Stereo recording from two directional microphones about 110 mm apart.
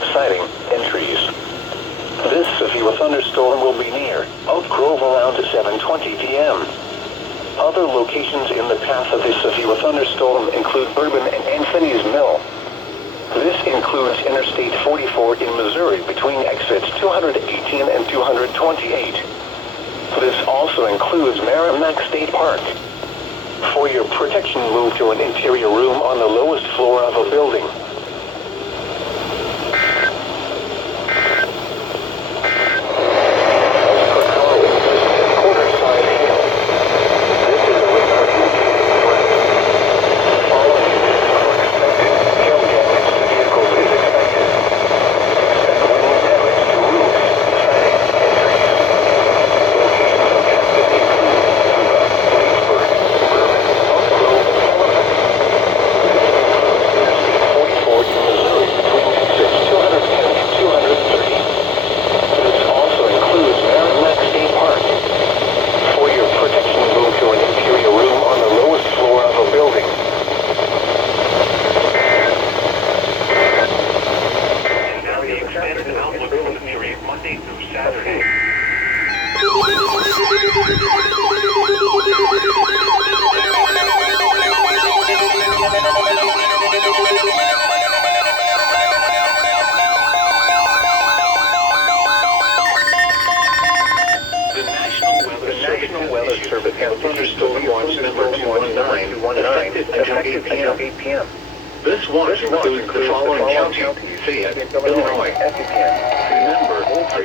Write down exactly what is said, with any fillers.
Sighting, entries. This severe thunderstorm will be near Oak Grove around seven twenty p m Other locations in the path of this severe thunderstorm include Bourbon and Anthony's Mill. This includes Interstate forty-four in Missouri between exits two eighteen and two twenty-eight. This also includes Merrimack State Park. For your protection, move to an interior room on the lowest floor of a building. eight p m This watch includes the following counties: Fayette, Illinois. Remember,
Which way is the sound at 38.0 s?
25° left (ahead or behind).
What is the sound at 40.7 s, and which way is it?
Radio, 20° left (ahead or behind).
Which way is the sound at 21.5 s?
30° left (ahead or behind).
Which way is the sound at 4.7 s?
25° left (ahead or behind).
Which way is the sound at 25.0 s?
25° left (ahead or behind).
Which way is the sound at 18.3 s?
35° left (ahead or behind).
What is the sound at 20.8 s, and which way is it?
Speech, 35° left (ahead or behind).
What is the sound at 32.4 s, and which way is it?
Reversing beeps, 35° left (ahead or behind).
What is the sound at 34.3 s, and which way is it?
Vehicle, 35° left (ahead or behind).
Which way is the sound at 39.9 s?
30° left (ahead or behind).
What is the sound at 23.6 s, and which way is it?
Speech, 35° left (ahead or behind).